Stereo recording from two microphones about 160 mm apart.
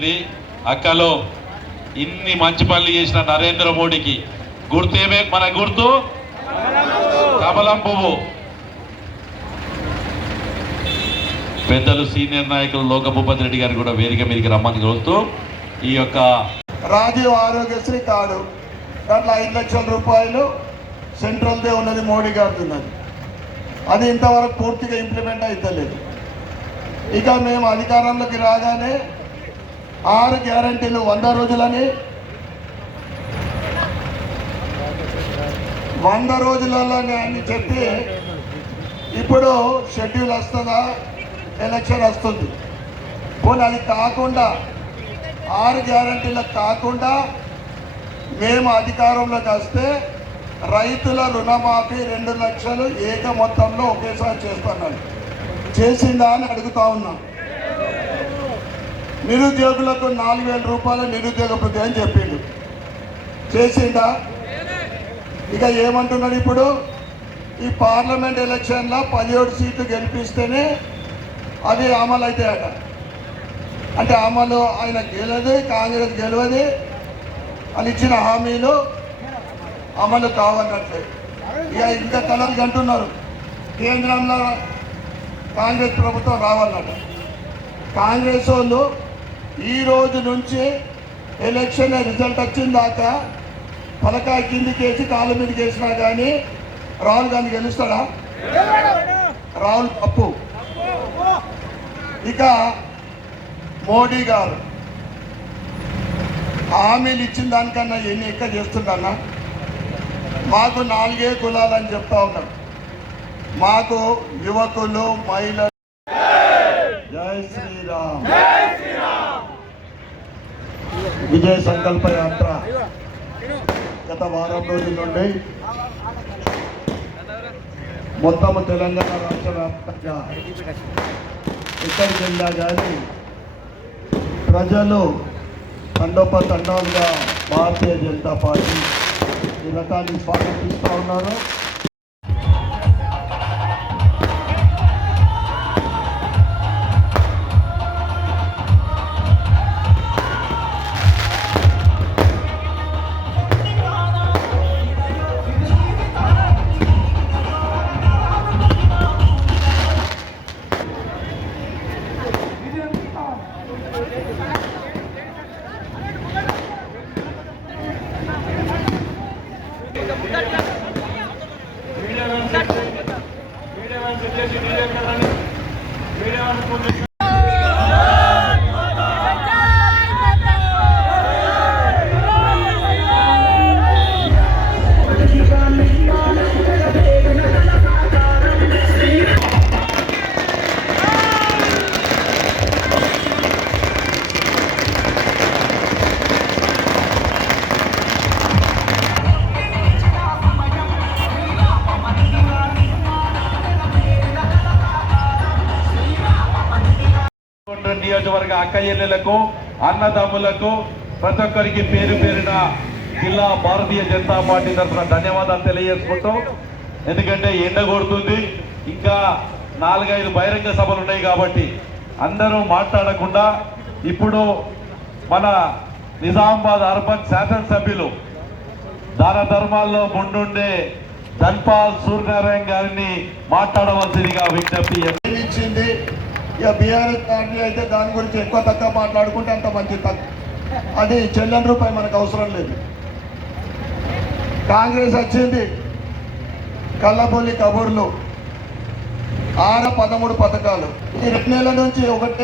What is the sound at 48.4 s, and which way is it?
A man's voice, 20° left (ahead or behind).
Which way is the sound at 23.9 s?
20° left (ahead or behind).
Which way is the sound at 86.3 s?
20° left (ahead or behind).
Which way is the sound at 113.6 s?
15° left (ahead or behind).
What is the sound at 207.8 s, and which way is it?
A man's voice, 15° left (ahead or behind).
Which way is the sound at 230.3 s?
15° left (ahead or behind).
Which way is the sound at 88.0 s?
20° left (ahead or behind).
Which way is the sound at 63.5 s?
20° left (ahead or behind).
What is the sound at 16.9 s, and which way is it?
A man's voice, 20° left (ahead or behind).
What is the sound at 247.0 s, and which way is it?
A man's voice, 20° left (ahead or behind).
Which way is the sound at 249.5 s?
20° left (ahead or behind).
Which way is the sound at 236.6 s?
25° left (ahead or behind).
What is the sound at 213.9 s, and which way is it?
A man's voice, 20° left (ahead or behind).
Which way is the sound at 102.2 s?
20° left (ahead or behind).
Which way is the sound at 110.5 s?
20° left (ahead or behind).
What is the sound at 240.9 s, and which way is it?
A man's voice, 20° left (ahead or behind).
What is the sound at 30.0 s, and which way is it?
A man's voice, 20° left (ahead or behind).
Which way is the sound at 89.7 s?
20° left (ahead or behind).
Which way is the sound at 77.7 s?
20° left (ahead or behind).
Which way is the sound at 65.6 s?
20° left (ahead or behind).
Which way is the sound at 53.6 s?
20° left (ahead or behind).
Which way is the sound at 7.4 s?
Centre (ahead or behind).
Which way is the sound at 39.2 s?
20° left (ahead or behind).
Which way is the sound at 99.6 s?
20° left (ahead or behind).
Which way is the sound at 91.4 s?
20° left (ahead or behind).